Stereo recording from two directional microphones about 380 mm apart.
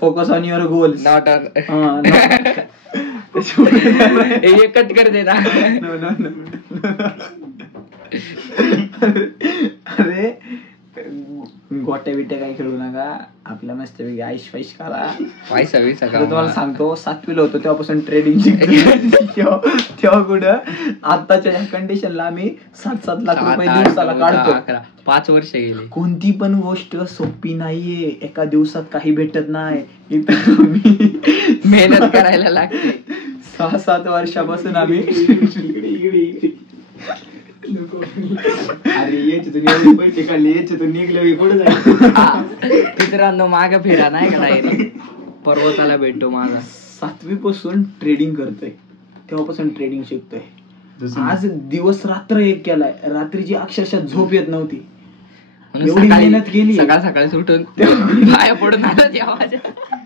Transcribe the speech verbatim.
focus on your goals, not on uh, not ये cut कर देना. no no no अरे गोट्या बिट्या काही खेळू नका, आपल्या मस्त पैकी आईश फाईश करा. पैसा बिसा का तुम्हाला सांगतो, सातवीला होतो तेव्हापासून ट्रेडिंग शिकतो तेव्हा कुठं आताच्या कंडिशनला आम्ही सात सात लाख रुपये दिवसाला काढतो. पाच वर्ष गेली. कोणती पण गोष्ट सोपी नाहीये, एका दिवसात काही भेटत नाही. इथं मी मेहनत करायला लागते. सहा सात वर्षापासून आम्ही अरे याच्यातून पैसे काढले, याच्यातून निघले कुठं जायचं. मित्रांनो मागे फिरा नाही का, नाही पर्वताला भेटतो माझा. सातवी पासून ट्रेडिंग करतोय, तेव्हापासून ट्रेडिंग शिकतोय. आज दिवस रात्र एक केलाय, रात्रीची अक्षरशः झोप येत नव्हती, एवढी मेहनत केली. सकाळ सकाळी उठून पाया पडून आला.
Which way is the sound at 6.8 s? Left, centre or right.
Centre.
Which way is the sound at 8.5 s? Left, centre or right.
Centre.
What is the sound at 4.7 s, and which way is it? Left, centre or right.
A man's voice, left.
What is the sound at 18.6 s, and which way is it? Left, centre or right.
A man's voice, left.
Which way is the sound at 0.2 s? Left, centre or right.
Centre.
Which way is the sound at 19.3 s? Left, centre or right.
Centre.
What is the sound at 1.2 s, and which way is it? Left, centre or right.
A man's voice, left.